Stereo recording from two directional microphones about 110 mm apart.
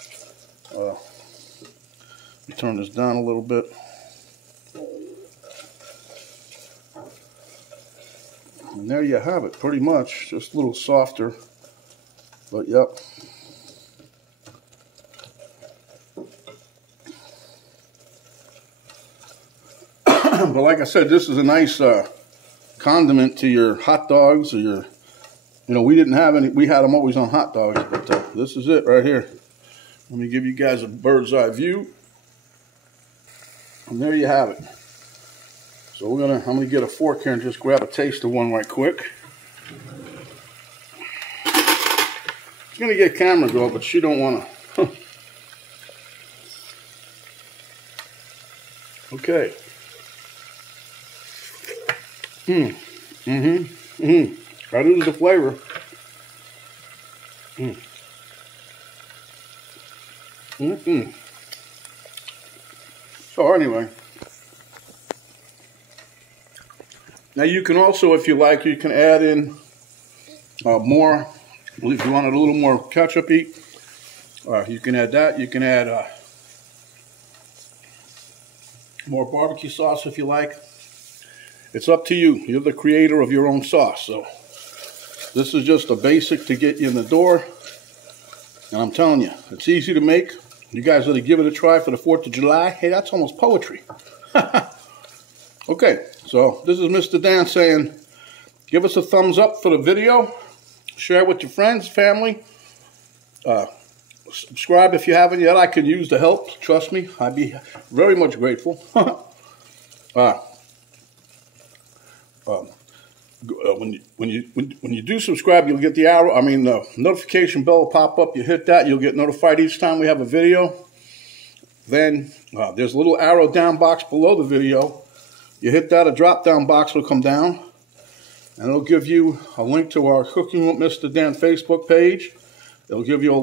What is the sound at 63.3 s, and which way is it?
Speech, 5° right (ahead or behind).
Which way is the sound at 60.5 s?
15° left (ahead or behind).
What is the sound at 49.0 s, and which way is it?
Speech, 10° left (ahead or behind).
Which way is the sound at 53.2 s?
15° left (ahead or behind).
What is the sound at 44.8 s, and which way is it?
Water, 15° left (ahead or behind).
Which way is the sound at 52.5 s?
20° left (ahead or behind).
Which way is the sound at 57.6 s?
10° left (ahead or behind).